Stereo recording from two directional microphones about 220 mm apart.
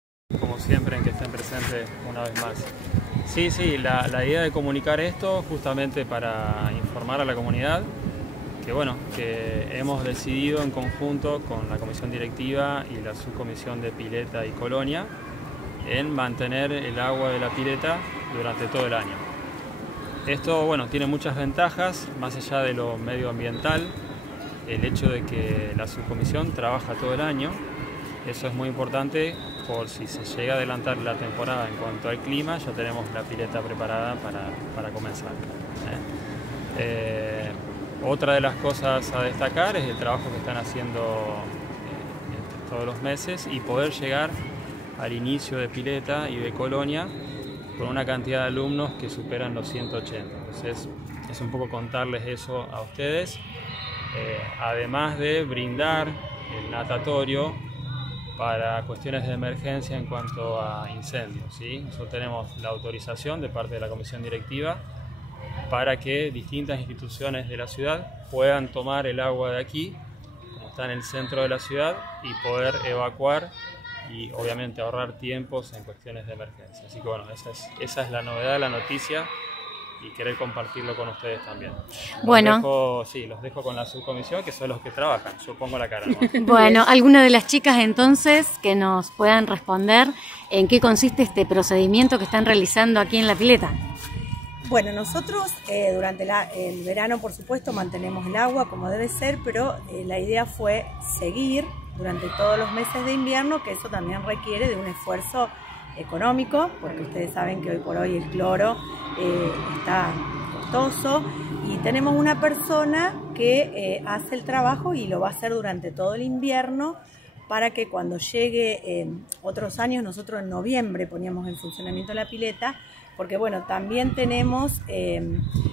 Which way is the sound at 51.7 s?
Centre (ahead or behind).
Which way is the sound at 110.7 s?
5° left (ahead or behind).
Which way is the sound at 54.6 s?
Centre (ahead or behind).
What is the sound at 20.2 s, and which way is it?
Speech, centre (ahead or behind).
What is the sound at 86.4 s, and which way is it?
A woman's voice, centre (ahead or behind).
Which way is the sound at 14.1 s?
Centre (ahead or behind).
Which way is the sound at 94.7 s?
10° left (ahead or behind).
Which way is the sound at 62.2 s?
5° right (ahead or behind).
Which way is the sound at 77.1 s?
Centre (ahead or behind).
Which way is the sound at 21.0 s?
Centre (ahead or behind).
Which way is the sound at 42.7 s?
Centre (ahead or behind).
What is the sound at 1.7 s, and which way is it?
Speech, 5° left (ahead or behind).